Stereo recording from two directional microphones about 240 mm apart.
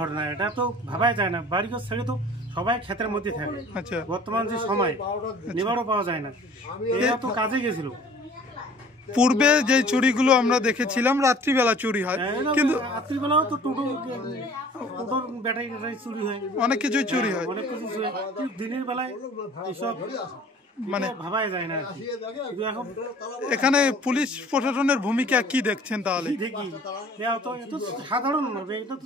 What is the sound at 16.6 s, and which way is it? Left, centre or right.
Speech, centre.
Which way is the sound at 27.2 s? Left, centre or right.
Right.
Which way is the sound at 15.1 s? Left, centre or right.
Right.